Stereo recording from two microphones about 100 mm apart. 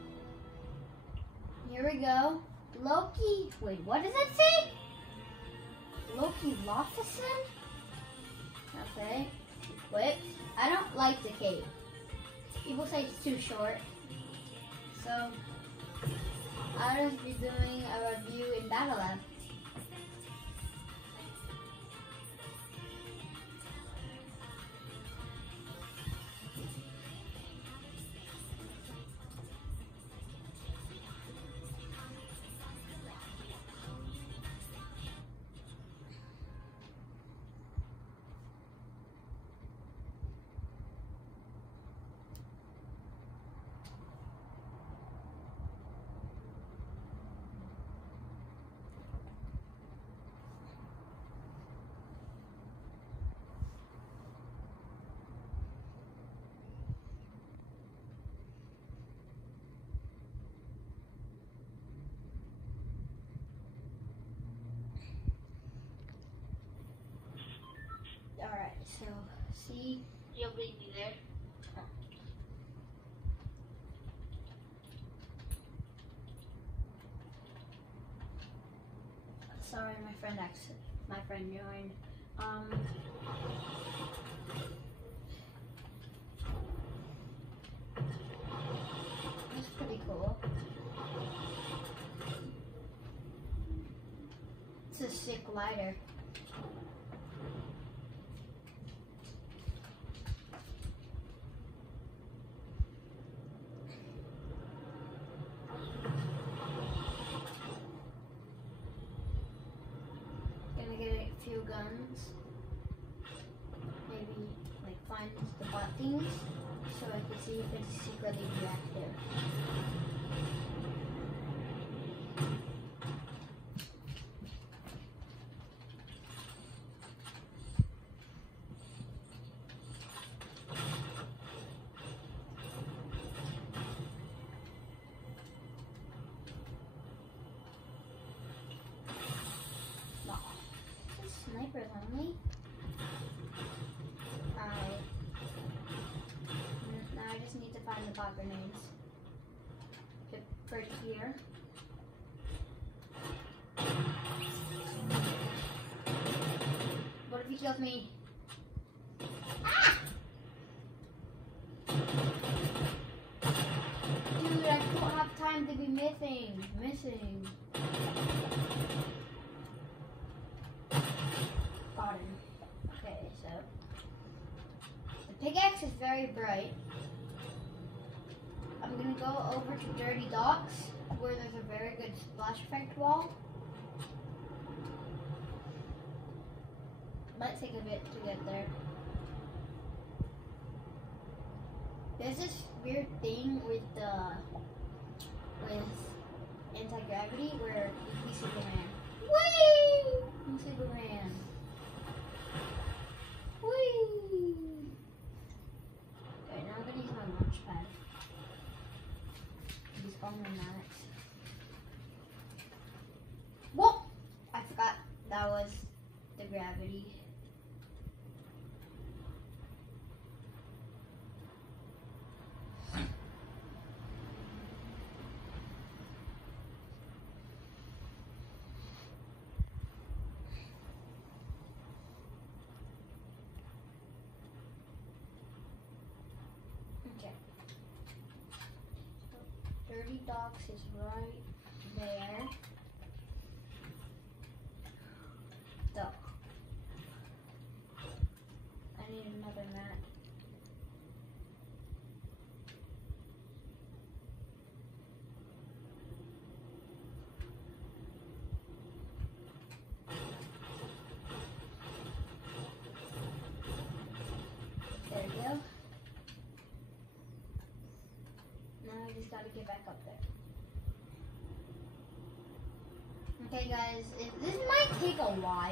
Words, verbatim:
Here we go. Loki. Wait, what does it say? Loki Lofison? Okay. Equipped. I don't like the cape. People say it's too short. So, I'll just be doing a review in Battle Lab. So, see? You'll leave me there. Sorry, my friend exited. My friend joined. Um. That's pretty cool. It's a sick lighter. Few guns, maybe like find the bot things so I can see if it's secretly reactive. Snipers only. Alright. Now I just need to find the bot grenades. For here. What if he kills me? Ah! Dude, I don't have time to be missing. Missing. Okay, so the pickaxe is very bright. I'm gonna go over to Dirty Docks where there's a very good splash effect wall. Might take a bit to get there. There's this weird thing with the with anti-gravity where you can be Superman. Whee! I'm Superman. Whee! Okay, now I'm gonna use my launch pad. Use all my mats. Whoa! I forgot that was the gravity. Dirty Docks is right there. So, I need another mat. There we go. Now I just gotta get back up there. Okay guys, it, this might take a while.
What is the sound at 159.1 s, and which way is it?
Music, 15° left (ahead or behind).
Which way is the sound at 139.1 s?
15° left (ahead or behind).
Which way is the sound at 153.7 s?
15° left (ahead or behind).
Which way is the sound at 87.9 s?
15° left (ahead or behind).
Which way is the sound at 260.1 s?
15° left (ahead or behind).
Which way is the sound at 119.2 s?
15° left (ahead or behind).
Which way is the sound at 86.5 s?
20° left (ahead or behind).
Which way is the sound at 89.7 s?
20° left (ahead or behind).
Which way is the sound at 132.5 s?
15° left (ahead or behind).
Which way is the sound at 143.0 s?
15° left (ahead or behind).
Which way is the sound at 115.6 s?
15° left (ahead or behind).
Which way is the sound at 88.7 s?
15° left (ahead or behind).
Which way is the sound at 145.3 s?
15° left (ahead or behind).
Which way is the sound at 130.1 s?
15° left (ahead or behind).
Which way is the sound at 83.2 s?
15° left (ahead or behind).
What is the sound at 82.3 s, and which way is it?
Music, 25° left (ahead or behind).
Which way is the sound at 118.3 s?
15° left (ahead or behind).